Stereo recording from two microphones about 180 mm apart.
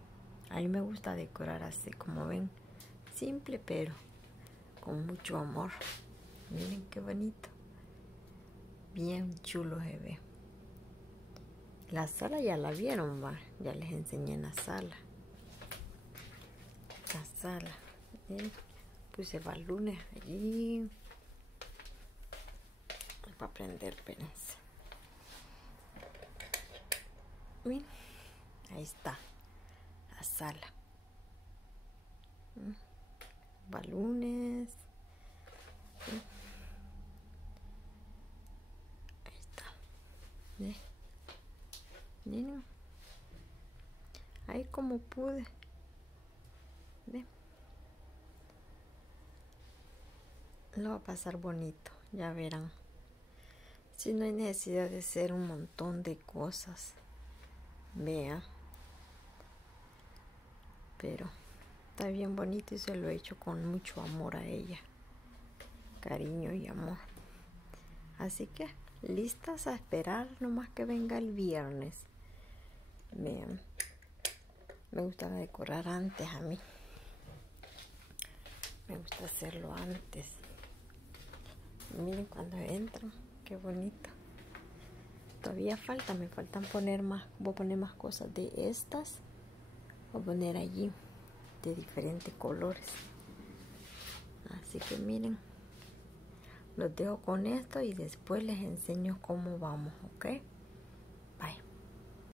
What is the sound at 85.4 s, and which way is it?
Speech, 10° right (ahead or behind).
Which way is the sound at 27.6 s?
Centre (ahead or behind).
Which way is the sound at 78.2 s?
5° right (ahead or behind).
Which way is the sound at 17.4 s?
5° left (ahead or behind).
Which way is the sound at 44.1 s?
Centre (ahead or behind).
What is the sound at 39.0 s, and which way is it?
Whispering, centre (ahead or behind).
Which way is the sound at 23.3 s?
5° left (ahead or behind).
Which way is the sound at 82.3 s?
5° right (ahead or behind).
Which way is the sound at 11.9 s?
10° right (ahead or behind).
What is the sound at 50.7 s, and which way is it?
Speech, 5° left (ahead or behind).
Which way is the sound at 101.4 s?
10° left (ahead or behind).